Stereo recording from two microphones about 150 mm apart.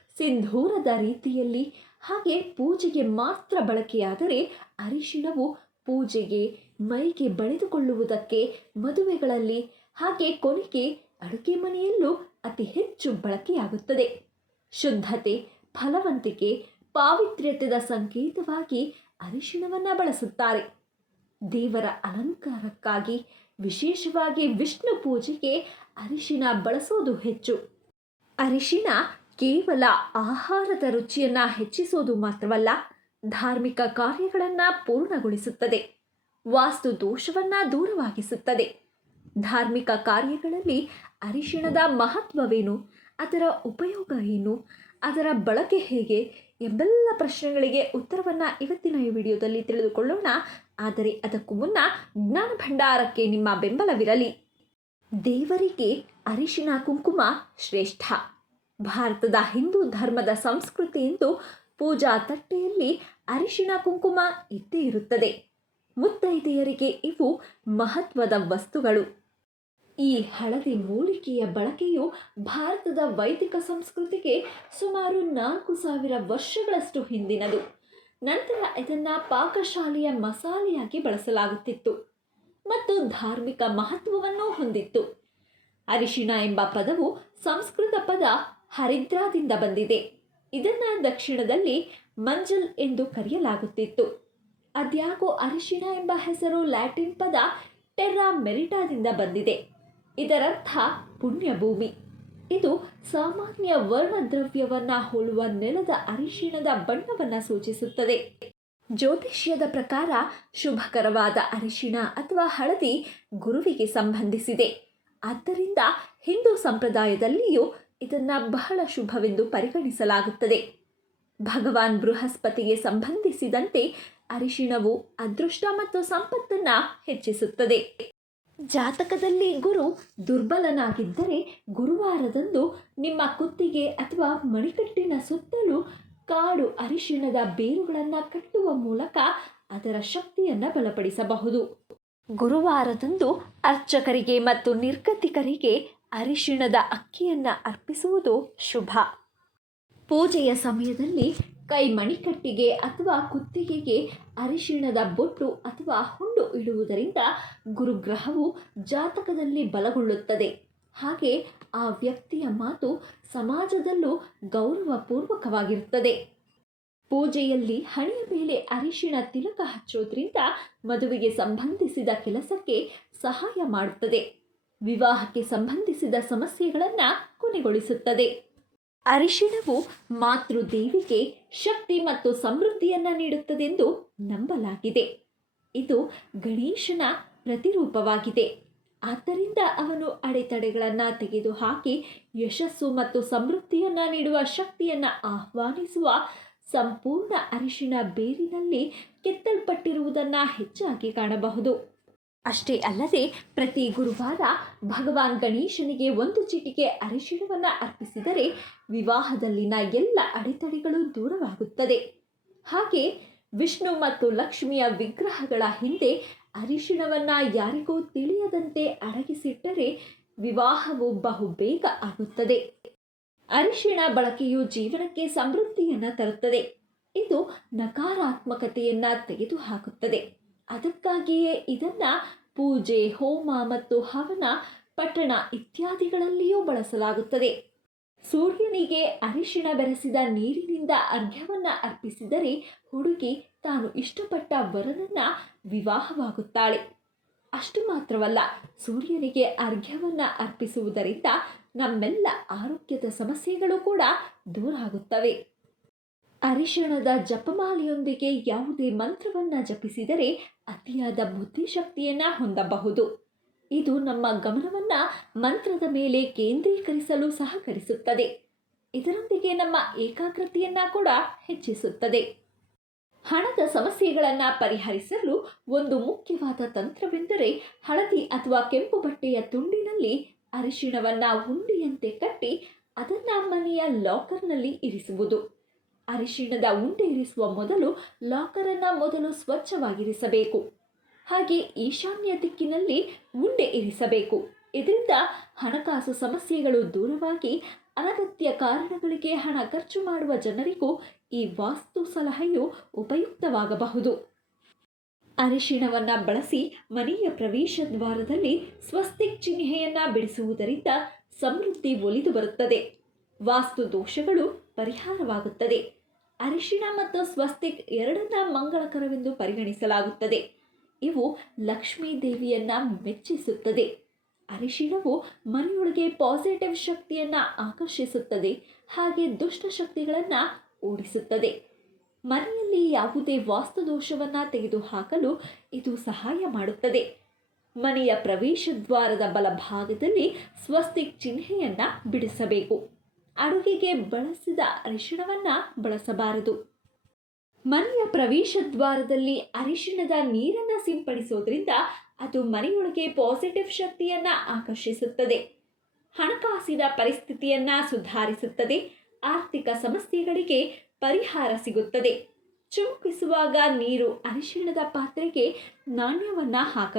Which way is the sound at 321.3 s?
35° right (ahead or behind).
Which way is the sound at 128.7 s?
10° right (ahead or behind).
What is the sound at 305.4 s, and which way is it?
A woman's voice, 30° right (ahead or behind).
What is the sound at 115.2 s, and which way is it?
A woman's voice, 25° right (ahead or behind).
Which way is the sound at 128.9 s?
5° left (ahead or behind).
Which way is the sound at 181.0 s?
30° right (ahead or behind).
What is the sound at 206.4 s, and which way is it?
A woman's voice, 25° right (ahead or behind).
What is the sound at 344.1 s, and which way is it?
A woman's voice, 35° right (ahead or behind).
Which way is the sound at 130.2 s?
25° right (ahead or behind).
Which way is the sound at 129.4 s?
15° left (ahead or behind).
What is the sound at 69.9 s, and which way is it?
A woman's voice, 35° right (ahead or behind).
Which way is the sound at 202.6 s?
Centre (ahead or behind).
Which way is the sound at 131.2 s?
35° right (ahead or behind).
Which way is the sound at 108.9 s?
25° right (ahead or behind).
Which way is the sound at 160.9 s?
30° right (ahead or behind).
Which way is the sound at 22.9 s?
30° right (ahead or behind).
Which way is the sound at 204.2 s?
25° right (ahead or behind).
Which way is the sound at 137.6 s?
35° right (ahead or behind).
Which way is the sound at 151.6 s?
30° right (ahead or behind).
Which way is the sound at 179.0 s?
15° right (ahead or behind).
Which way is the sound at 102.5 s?
35° right (ahead or behind).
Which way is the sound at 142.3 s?
10° right (ahead or behind).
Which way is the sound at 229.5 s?
35° right (ahead or behind).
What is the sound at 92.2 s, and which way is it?
A woman's voice, 30° right (ahead or behind).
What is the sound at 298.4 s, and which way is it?
A woman's voice, 30° right (ahead or behind).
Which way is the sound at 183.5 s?
40° right (ahead or behind).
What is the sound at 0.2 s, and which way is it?
Speech, 30° right (ahead or behind).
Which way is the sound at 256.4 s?
30° right (ahead or behind).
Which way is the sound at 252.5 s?
35° right (ahead or behind).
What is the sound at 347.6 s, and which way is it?
A woman's voice, 30° right (ahead or behind).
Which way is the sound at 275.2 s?
35° right (ahead or behind).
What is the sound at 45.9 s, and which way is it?
A woman's voice, 20° right (ahead or behind).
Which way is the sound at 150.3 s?
15° left (ahead or behind).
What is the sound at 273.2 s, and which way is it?
A woman's voice, 30° right (ahead or behind).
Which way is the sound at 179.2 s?
Centre (ahead or behind).